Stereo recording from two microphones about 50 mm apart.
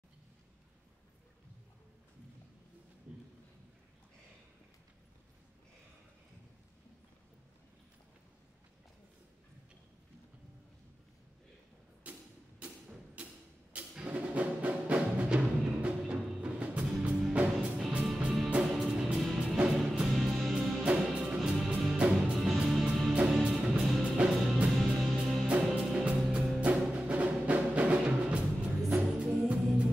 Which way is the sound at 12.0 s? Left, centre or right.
Right.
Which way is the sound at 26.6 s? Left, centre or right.
Right.